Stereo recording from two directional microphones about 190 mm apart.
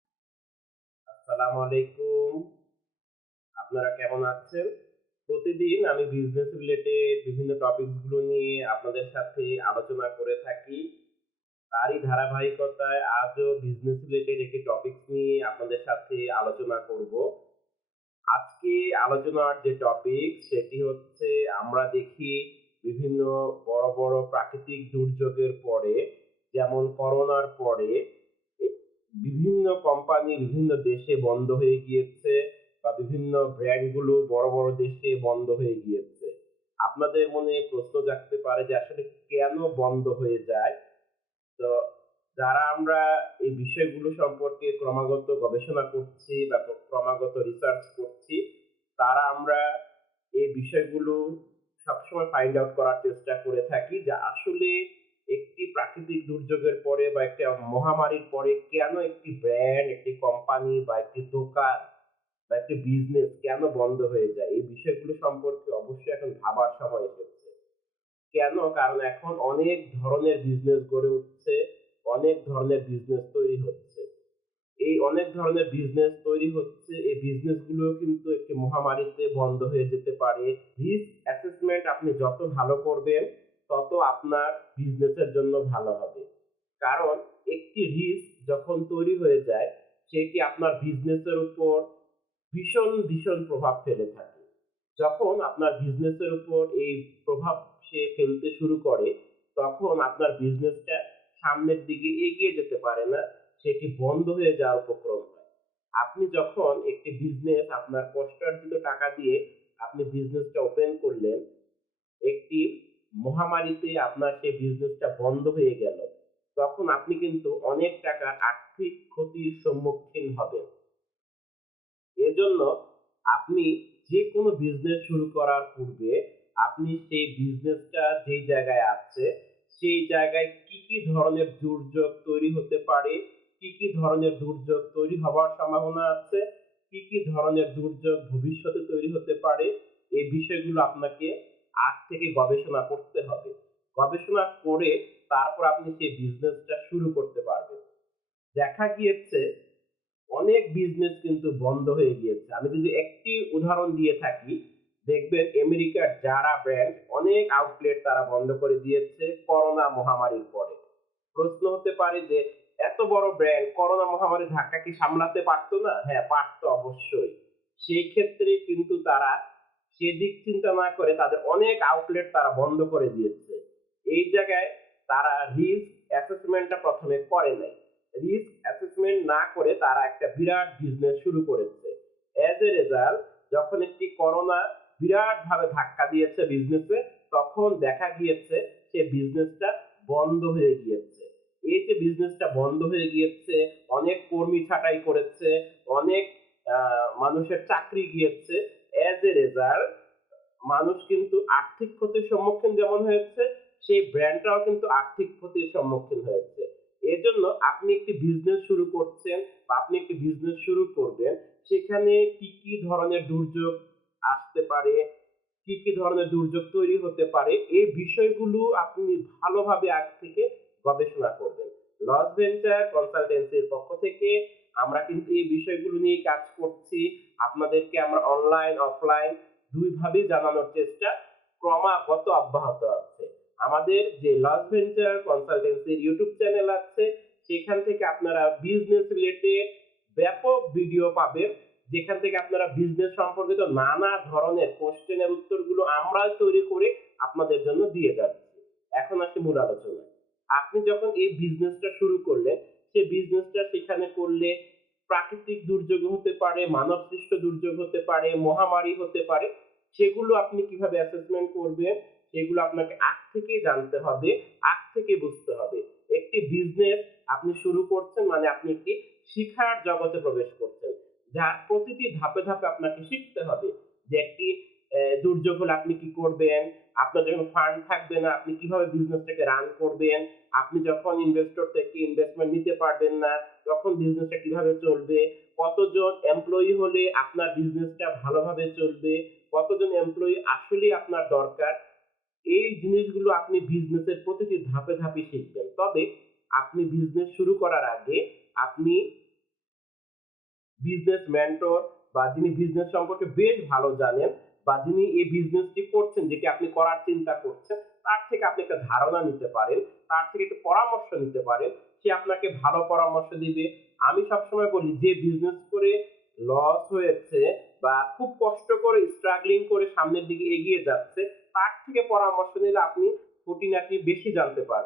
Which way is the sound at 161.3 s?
5° left (ahead or behind).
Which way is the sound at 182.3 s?
5° left (ahead or behind).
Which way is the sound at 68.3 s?
5° left (ahead or behind).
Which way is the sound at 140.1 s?
5° left (ahead or behind).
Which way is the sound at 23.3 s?
5° left (ahead or behind).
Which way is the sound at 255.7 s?
5° left (ahead or behind).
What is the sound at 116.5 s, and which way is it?
Speech, 5° left (ahead or behind).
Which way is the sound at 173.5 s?
5° left (ahead or behind).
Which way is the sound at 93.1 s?
Centre (ahead or behind).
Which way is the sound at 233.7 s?
5° left (ahead or behind).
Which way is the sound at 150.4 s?
Centre (ahead or behind).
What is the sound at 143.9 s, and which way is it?
A man's voice, 5° left (ahead or behind).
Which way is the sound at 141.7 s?
5° left (ahead or behind).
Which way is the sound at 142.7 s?
10° left (ahead or behind).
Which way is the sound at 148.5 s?
Centre (ahead or behind).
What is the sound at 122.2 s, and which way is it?
Speech, 5° left (ahead or behind).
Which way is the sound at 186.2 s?
Centre (ahead or behind).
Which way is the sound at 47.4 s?
Centre (ahead or behind).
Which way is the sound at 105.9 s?
5° left (ahead or behind).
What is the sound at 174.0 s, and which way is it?
A man's voice, 5° left (ahead or behind).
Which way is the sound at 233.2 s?
10° left (ahead or behind).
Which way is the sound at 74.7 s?
5° left (ahead or behind).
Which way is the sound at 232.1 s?
5° left (ahead or behind).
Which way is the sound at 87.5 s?
5° left (ahead or behind).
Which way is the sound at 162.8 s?
5° left (ahead or behind).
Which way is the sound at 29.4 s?
Centre (ahead or behind).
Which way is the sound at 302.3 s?
Centre (ahead or behind).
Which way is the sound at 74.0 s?
5° left (ahead or behind).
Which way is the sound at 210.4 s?
Centre (ahead or behind).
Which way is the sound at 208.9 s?
5° left (ahead or behind).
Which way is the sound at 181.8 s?
5° left (ahead or behind).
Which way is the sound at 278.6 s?
5° left (ahead or behind).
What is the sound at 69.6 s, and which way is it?
A man's voice, centre (ahead or behind).